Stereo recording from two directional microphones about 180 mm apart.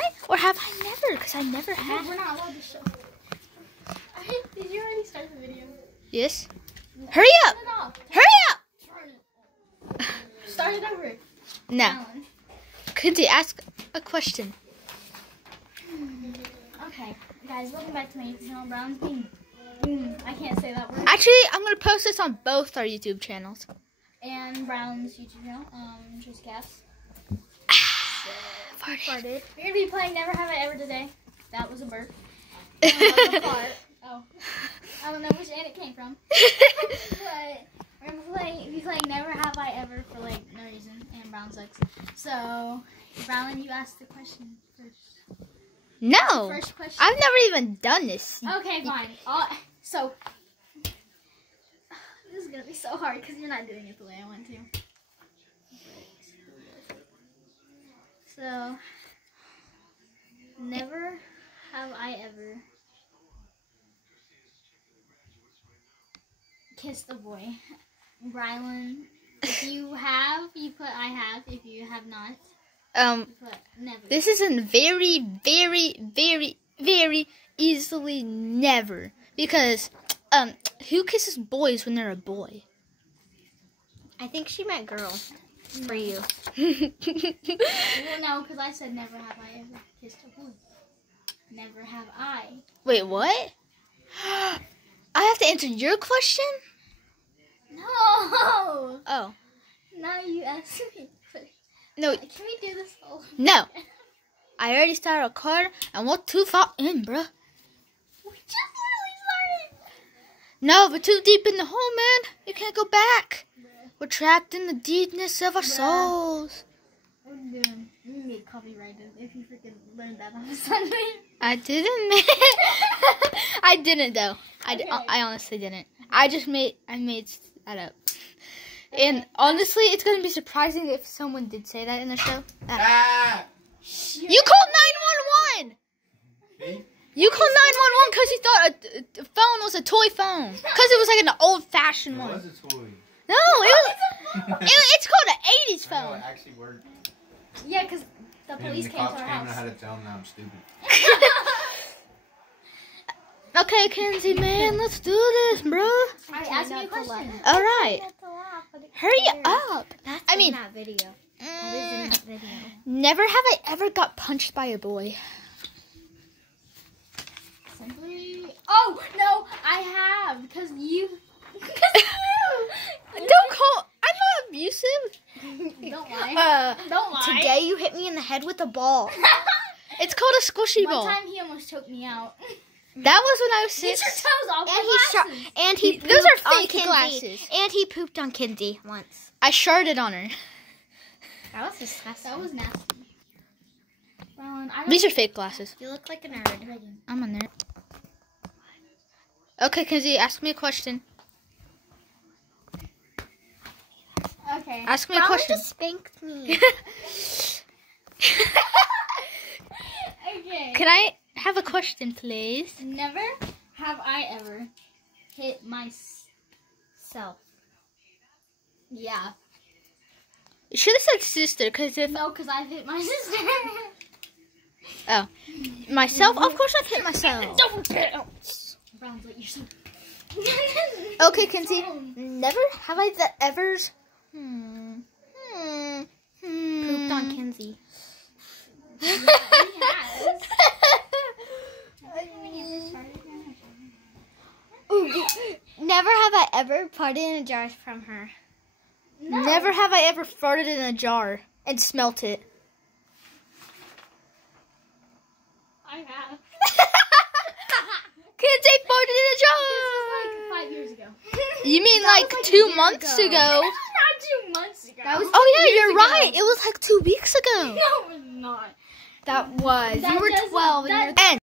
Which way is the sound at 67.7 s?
20° right (ahead or behind).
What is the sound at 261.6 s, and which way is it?
A woman's voice, 5° left (ahead or behind).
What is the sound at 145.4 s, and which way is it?
Speech, 10° left (ahead or behind).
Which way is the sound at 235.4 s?
20° left (ahead or behind).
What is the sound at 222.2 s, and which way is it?
A child's voice, 25° right (ahead or behind).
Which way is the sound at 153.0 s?
10° left (ahead or behind).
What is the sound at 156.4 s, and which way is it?
Speech, 5° right (ahead or behind).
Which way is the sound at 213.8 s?
25° right (ahead or behind).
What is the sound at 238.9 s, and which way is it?
Speech, 20° left (ahead or behind).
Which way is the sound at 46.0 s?
Centre (ahead or behind).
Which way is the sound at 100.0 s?
25° right (ahead or behind).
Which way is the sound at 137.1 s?
5° right (ahead or behind).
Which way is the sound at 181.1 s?
20° right (ahead or behind).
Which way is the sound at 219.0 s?
20° right (ahead or behind).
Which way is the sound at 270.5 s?
5° right (ahead or behind).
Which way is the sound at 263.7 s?
15° right (ahead or behind).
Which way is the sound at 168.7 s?
20° right (ahead or behind).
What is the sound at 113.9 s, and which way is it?
Speech, centre (ahead or behind).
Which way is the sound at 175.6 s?
10° right (ahead or behind).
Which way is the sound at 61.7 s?
15° right (ahead or behind).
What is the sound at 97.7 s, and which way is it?
A child's voice, 25° right (ahead or behind).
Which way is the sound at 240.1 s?
30° left (ahead or behind).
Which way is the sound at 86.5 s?
5° right (ahead or behind).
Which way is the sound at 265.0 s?
5° right (ahead or behind).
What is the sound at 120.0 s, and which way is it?
A woman's voice, 20° right (ahead or behind).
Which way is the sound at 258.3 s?
10° left (ahead or behind).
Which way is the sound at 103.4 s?
Centre (ahead or behind).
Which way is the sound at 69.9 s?
20° right (ahead or behind).